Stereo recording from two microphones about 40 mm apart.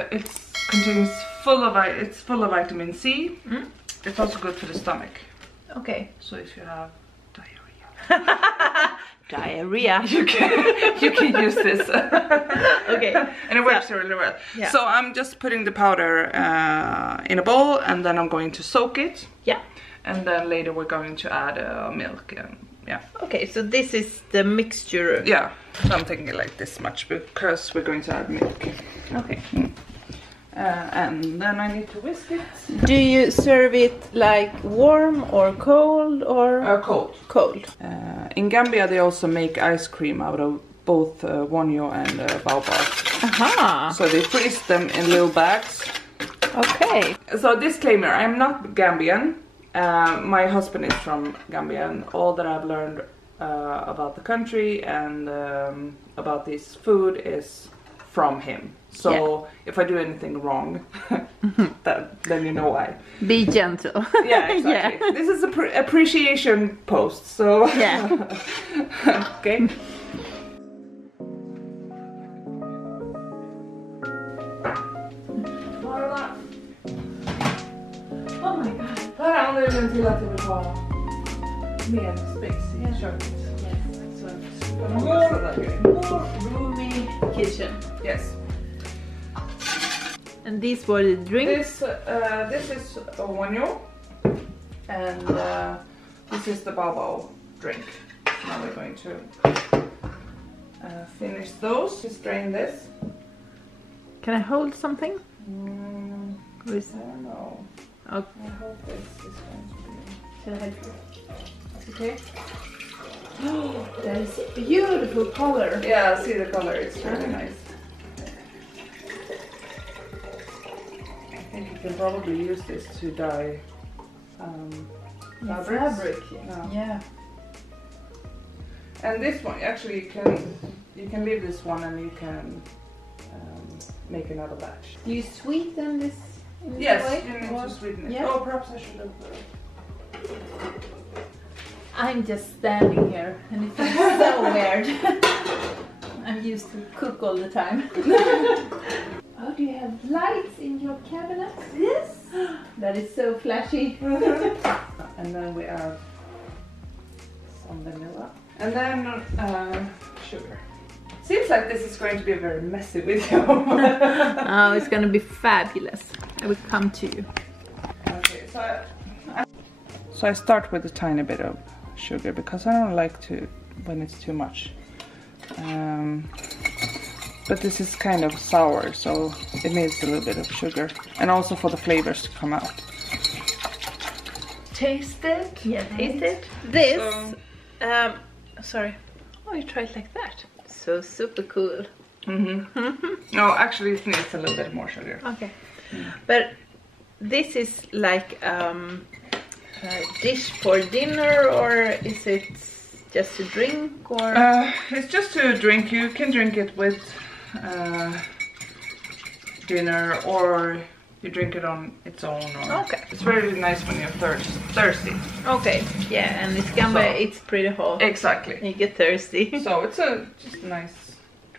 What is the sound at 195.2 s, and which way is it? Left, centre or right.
Speech, centre.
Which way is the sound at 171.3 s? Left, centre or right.
Centre.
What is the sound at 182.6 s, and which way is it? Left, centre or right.
Stir, centre.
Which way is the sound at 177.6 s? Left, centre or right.
Centre.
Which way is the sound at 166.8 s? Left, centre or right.
Centre.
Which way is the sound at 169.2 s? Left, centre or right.
Centre.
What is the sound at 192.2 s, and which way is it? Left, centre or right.
Speech, centre.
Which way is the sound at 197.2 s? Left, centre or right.
Left.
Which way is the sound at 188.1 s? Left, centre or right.
Left.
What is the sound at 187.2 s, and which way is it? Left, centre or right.
Speech, left.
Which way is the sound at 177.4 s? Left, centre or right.
Centre.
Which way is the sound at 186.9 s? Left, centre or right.
Centre.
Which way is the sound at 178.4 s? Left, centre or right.
Centre.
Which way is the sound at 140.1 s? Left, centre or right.
Centre.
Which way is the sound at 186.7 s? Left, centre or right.
Left.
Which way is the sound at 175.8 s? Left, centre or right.
Centre.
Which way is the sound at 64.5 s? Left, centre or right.
Centre.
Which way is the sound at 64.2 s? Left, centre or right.
Centre.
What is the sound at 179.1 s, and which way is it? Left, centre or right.
Speech, centre.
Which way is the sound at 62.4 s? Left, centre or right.
Centre.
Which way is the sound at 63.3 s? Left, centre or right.
Centre.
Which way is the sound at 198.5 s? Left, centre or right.
Centre.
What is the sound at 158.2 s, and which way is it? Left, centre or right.
Speech, centre.